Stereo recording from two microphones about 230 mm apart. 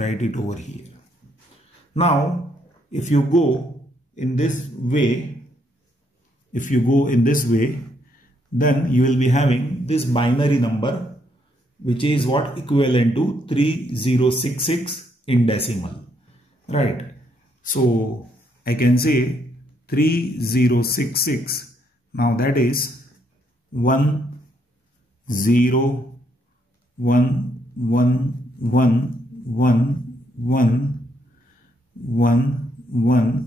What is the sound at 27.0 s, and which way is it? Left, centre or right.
Mantra, left.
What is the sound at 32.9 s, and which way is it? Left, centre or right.
Mantra, left.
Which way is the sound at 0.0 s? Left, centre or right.
Left.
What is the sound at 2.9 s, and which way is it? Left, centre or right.
Speech, left.